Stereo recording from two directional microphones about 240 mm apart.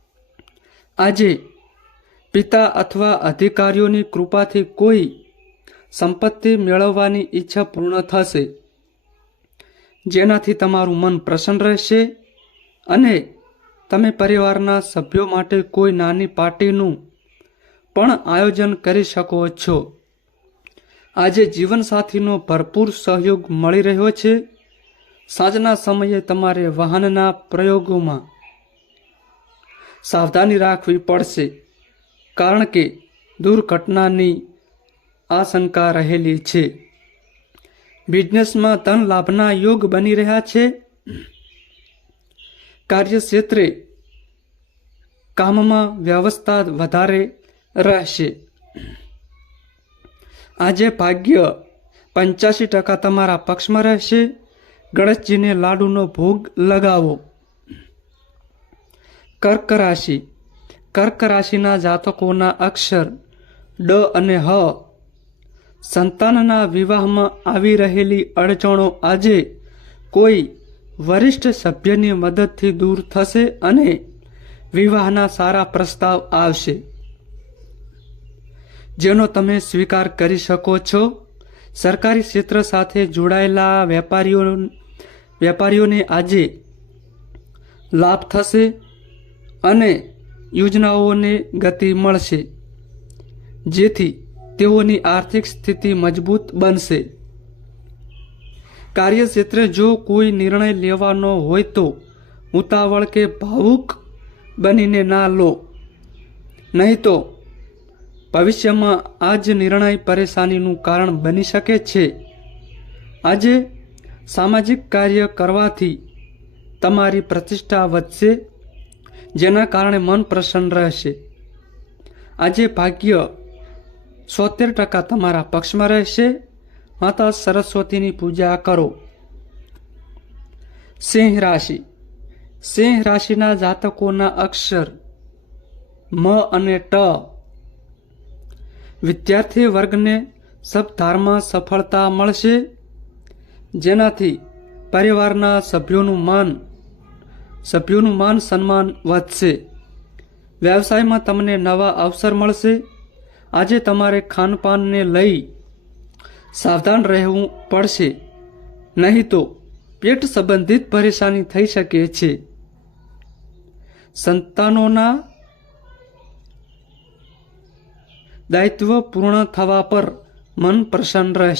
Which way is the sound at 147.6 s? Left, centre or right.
Left.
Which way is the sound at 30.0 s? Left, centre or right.
Left.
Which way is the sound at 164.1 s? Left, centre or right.
Left.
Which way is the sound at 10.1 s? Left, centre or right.
Left.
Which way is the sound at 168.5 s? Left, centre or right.
Left.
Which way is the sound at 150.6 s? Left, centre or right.
Left.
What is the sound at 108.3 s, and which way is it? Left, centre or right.
Speech, left.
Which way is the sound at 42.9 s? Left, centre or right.
Left.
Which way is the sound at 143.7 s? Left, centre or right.
Left.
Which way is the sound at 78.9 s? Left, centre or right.
Left.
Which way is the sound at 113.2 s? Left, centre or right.
Left.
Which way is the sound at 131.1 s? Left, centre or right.
Left.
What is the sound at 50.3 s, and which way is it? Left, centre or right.
Speech, left.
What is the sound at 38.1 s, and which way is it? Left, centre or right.
A man's voice, left.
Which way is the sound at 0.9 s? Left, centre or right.
Left.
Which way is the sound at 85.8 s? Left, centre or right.
Left.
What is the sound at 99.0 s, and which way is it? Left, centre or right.
Speech, left.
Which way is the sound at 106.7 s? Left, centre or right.
Left.